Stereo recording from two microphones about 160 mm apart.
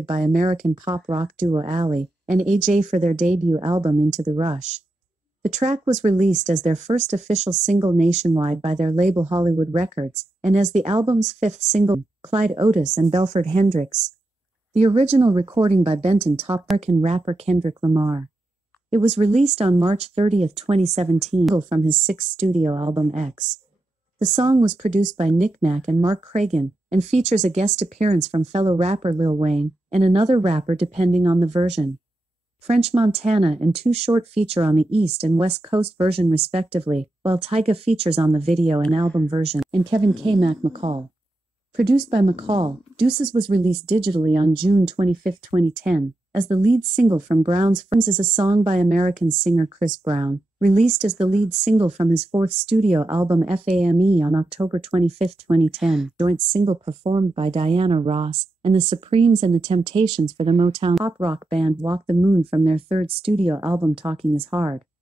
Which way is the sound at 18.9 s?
40° right (ahead or behind).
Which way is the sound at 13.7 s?
50° right (ahead or behind).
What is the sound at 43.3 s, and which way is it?
Speech, 70° right (ahead or behind).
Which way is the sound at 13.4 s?
35° right (ahead or behind).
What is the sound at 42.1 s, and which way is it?
Speech, 35° right (ahead or behind).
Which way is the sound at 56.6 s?
30° right (ahead or behind).